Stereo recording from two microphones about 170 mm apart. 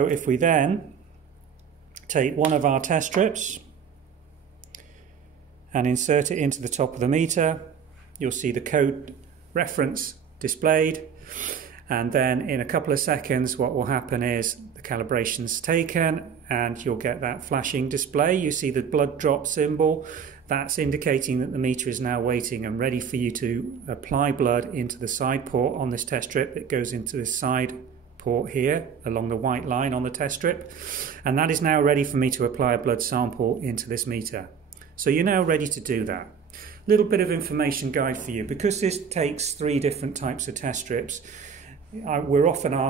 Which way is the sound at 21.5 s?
45° right (ahead or behind).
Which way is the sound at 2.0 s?
50° right (ahead or behind).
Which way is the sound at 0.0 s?
50° right (ahead or behind).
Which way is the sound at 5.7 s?
45° right (ahead or behind).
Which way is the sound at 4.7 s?
50° right (ahead or behind).